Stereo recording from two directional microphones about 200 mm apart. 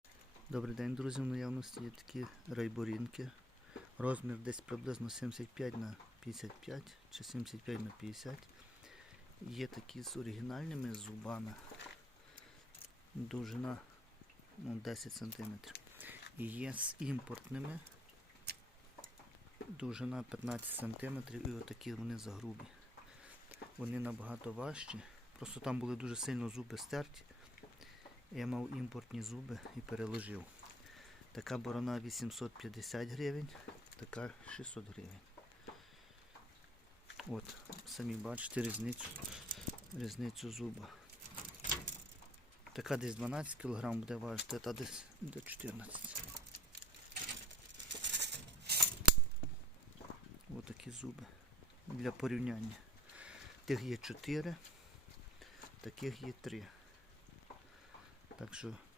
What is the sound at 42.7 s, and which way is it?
Speech, centre (ahead or behind).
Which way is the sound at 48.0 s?
60° right (ahead or behind).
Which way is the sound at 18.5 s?
55° right (ahead or behind).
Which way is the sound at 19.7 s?
5° right (ahead or behind).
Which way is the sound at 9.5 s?
Centre (ahead or behind).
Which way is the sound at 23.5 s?
5° right (ahead or behind).